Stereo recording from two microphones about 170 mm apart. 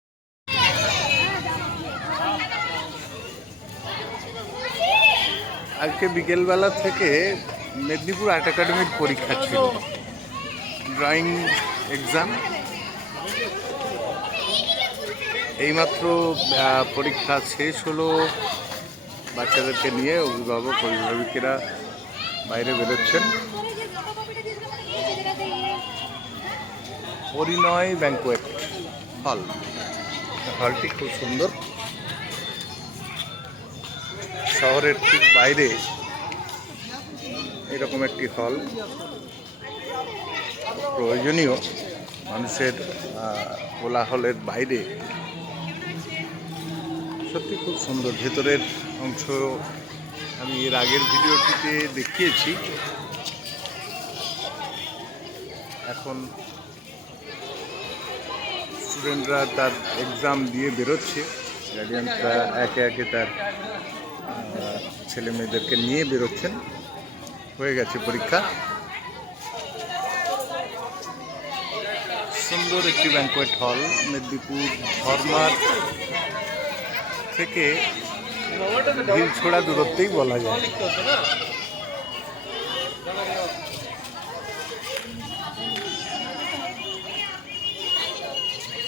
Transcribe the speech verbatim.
আজকে বিকেলবেলা থেকে মেদিনীপুর আর্ট একাডেমির পরীক্ষা ছিল, ড্রয়িং এক্সাম। এইমাত্র পরীক্ষা শেষ হলো, বাচ্চাদেরকে নিয়ে অভিভাবক অভিভাবিকেরা বাইরে বেরোচ্ছেন। পরিণয় ব্যাংকোয়েট হল, হলটি খুব সুন্দর, শহরের ঠিক বাইরে এরকম একটি হল প্রয়োজনীয়। মানুষের কোলাহলের বাইরে সত্যি খুব সুন্দর। ভেতরের অংশ আমি এর আগের ভিডিওটিতে দেখিয়েছি। এখন স্টুডেন্টরা তার এক্সাম দিয়ে বেরোচ্ছে, গার্ডিয়ানরা একে একে তার ছেলে মেয়েদেরকে নিয়ে বেরোচ্ছেন। হয়ে গেছে পরীক্ষা। সুন্দর একটি ব্যাংকোয়েট হল, মেদিনীপুর ধর্মার থেকে ঢিল ছোড়া দূরত্বেই বলা যায়।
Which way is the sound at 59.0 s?
5° right (ahead or behind).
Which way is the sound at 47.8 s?
Centre (ahead or behind).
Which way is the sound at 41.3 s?
10° right (ahead or behind).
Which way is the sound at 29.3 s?
10° right (ahead or behind).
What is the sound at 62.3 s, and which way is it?
Speech, 20° right (ahead or behind).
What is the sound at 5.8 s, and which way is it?
Speech, 5° right (ahead or behind).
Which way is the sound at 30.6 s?
5° right (ahead or behind).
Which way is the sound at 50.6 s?
5° right (ahead or behind).